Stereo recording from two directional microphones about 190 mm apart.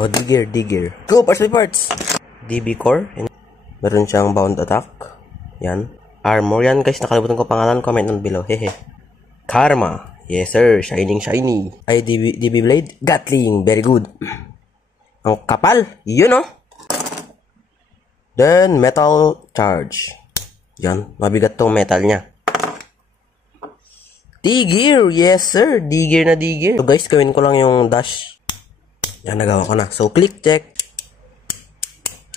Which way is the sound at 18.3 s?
15° left (ahead or behind).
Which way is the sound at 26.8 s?
20° left (ahead or behind).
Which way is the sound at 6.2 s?
Centre (ahead or behind).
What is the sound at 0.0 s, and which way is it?
Speech, 20° left (ahead or behind).